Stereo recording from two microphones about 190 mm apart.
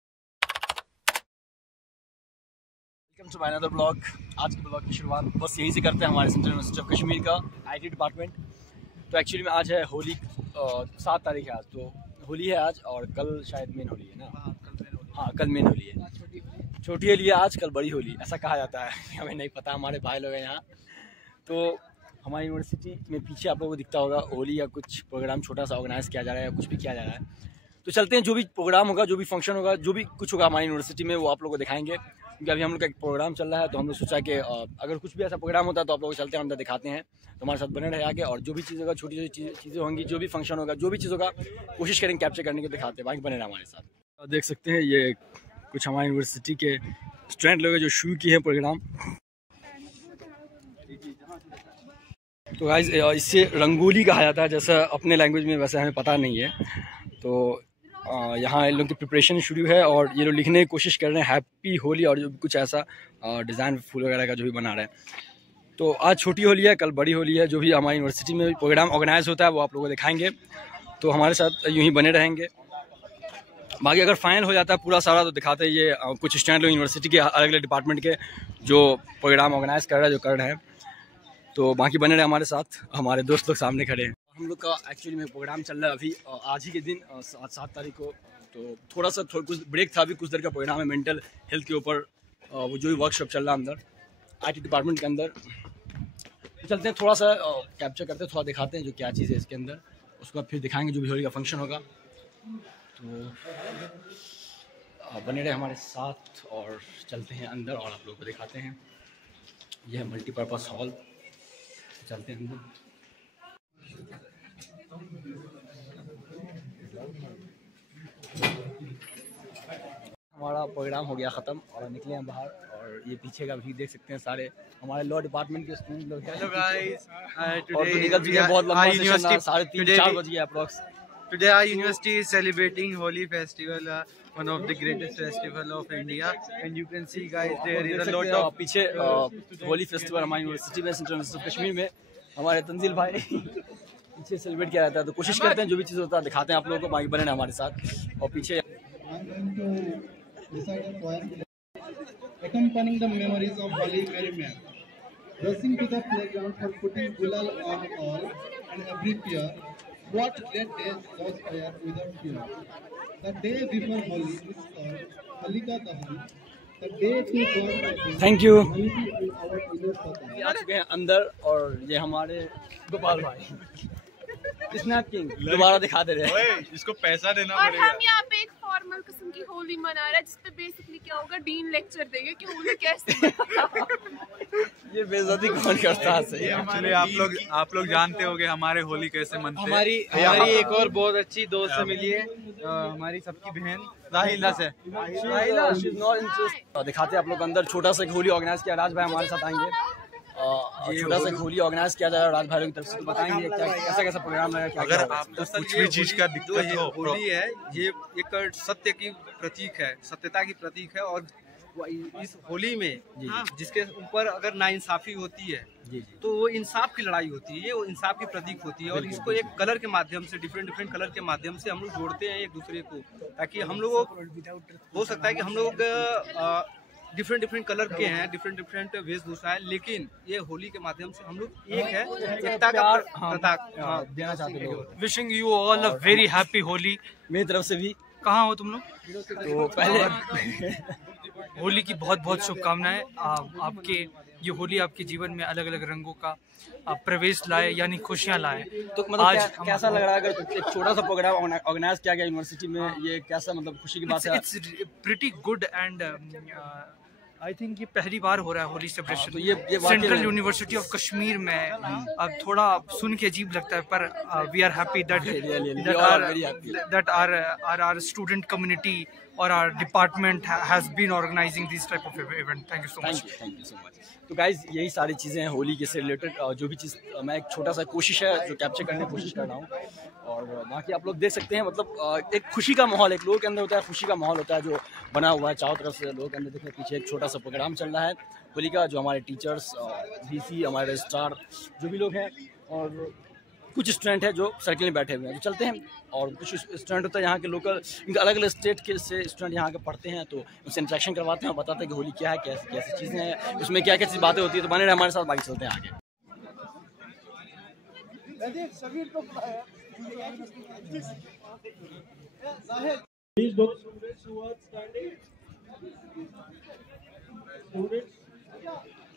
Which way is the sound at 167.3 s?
45° left (ahead or behind).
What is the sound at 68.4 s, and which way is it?
Speech, 5° right (ahead or behind).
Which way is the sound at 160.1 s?
50° right (ahead or behind).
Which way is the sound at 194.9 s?
10° left (ahead or behind).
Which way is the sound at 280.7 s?
5° left (ahead or behind).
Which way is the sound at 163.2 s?
80° right.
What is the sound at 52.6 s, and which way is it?
Speech, 5° right (ahead or behind).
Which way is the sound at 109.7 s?
Centre (ahead or behind).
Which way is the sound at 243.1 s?
10° left (ahead or behind).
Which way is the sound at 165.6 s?
90° right.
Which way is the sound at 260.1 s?
10° right (ahead or behind).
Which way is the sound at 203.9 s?
5° left (ahead or behind).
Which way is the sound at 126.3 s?
Centre (ahead or behind).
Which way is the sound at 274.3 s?
Centre (ahead or behind).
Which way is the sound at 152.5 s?
60° right (ahead or behind).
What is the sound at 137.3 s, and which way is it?
Speech, 5° left (ahead or behind).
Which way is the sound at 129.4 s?
10° left (ahead or behind).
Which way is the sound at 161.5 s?
65° right (ahead or behind).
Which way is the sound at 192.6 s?
15° right (ahead or behind).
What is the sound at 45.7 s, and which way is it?
Speech, 15° right (ahead or behind).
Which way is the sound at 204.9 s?
20° right (ahead or behind).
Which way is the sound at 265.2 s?
10° left (ahead or behind).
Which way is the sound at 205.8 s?
20° right (ahead or behind).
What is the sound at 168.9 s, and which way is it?
Speech, 35° left (ahead or behind).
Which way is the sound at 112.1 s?
15° left (ahead or behind).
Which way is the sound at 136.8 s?
15° right (ahead or behind).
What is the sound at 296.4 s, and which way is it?
A man's voice, centre (ahead or behind).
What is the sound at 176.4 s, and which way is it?
Speech, 30° right (ahead or behind).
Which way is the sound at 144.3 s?
20° left (ahead or behind).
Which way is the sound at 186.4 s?
35° right (ahead or behind).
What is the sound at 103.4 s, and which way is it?
Speech, 5° right (ahead or behind).